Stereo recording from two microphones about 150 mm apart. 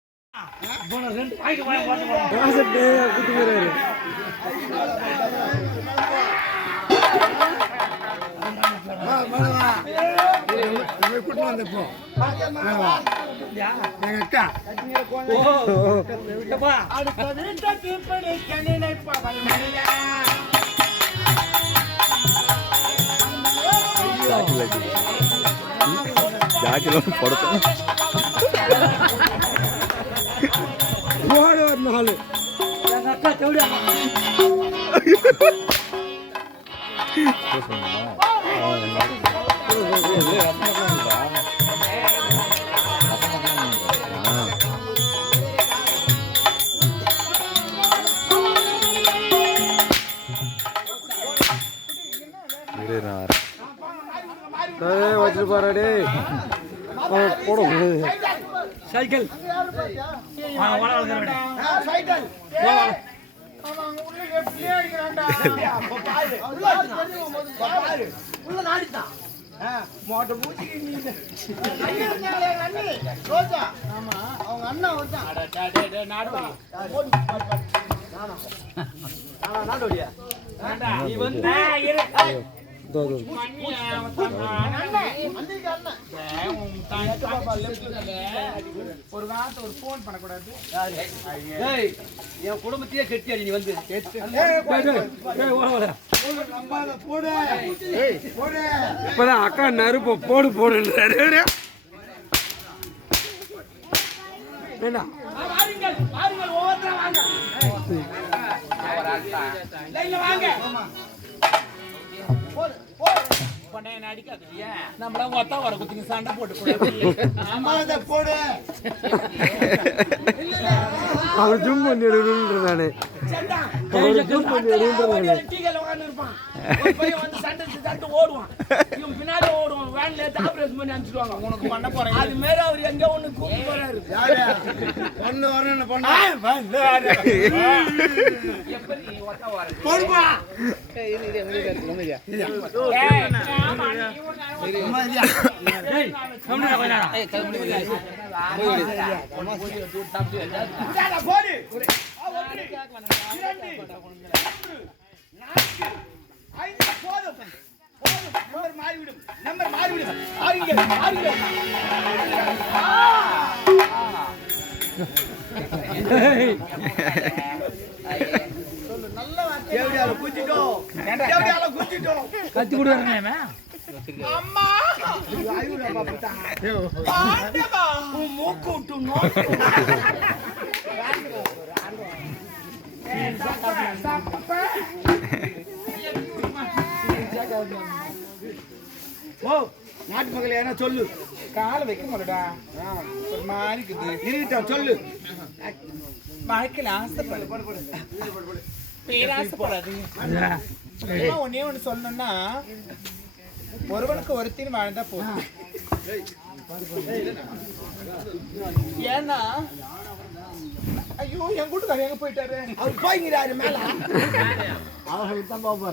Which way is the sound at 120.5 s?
25° right (ahead or behind).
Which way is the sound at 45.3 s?
5° right (ahead or behind).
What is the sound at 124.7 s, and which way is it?
Speech, 20° right (ahead or behind).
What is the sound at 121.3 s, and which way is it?
A man's voice, 20° left (ahead or behind).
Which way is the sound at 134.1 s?
90° right.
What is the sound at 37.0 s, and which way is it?
Music, centre (ahead or behind).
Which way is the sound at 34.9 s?
15° right (ahead or behind).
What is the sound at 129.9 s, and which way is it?
A man's voice, 15° right (ahead or behind).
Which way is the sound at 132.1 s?
15° right (ahead or behind).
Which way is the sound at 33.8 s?
Centre (ahead or behind).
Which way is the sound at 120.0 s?
5° right (ahead or behind).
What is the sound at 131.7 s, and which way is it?
Speech, 5° right (ahead or behind).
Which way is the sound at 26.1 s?
5° right (ahead or behind).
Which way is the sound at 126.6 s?
10° right (ahead or behind).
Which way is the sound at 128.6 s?
Centre (ahead or behind).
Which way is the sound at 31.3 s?
90° left.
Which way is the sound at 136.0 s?
Centre (ahead or behind).